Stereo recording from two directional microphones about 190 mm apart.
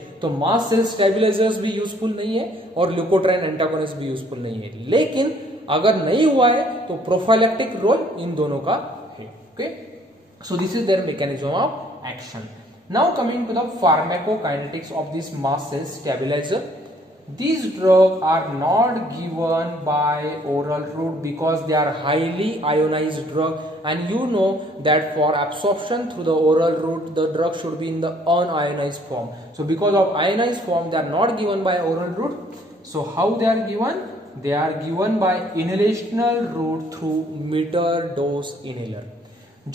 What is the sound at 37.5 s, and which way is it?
A man's voice, 25° right (ahead or behind).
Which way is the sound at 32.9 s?
20° right (ahead or behind).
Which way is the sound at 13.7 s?
20° right (ahead or behind).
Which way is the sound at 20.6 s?
15° right (ahead or behind).